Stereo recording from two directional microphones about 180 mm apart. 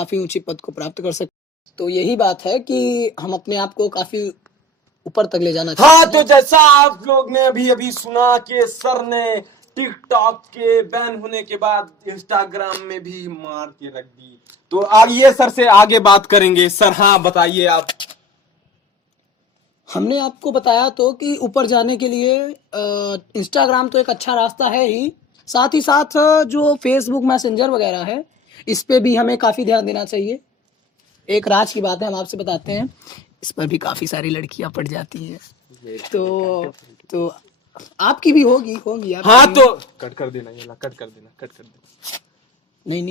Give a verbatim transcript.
काफ़ी ऊँची पद को प्राप्त कर सके। तो यही बात है कि हम अपने आप को काफ़ी ऊपर तक ले जाना चाहते हैं। हाँ, तो जैसा आप लोग ने अभी अभी सुना कि सर ने टिकटॉक के बैन होने के बाद इंस्टाग्राम में भी मार के रख दी। तो आइए सर से आगे बात करेंगे। सर हाँ बताइए आप। हमने आपको बताया तो कि ऊपर जाने के लिए इंस्टाग्राम तो एक अच्छा रास्ता है ही, साथ ही साथ जो फेसबुक मैसेंजर वगैरह है इस पे भी हमें काफ़ी ध्यान देना चाहिए। एक राज की बात है, हम आपसे बताते हैं, इस पर भी काफ़ी सारी लड़कियां पड़ जाती हैं, तो तो आपकी भी होगी होंगी आप। हाँ तो कट कर देना, ये कट कर देना कट कर देना नहीं नहीं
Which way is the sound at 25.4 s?
20° left (ahead or behind).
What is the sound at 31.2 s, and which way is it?
Speech, 5° left (ahead or behind).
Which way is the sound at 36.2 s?
45° left (ahead or behind).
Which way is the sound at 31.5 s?
20° left (ahead or behind).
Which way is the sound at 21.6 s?
25° left (ahead or behind).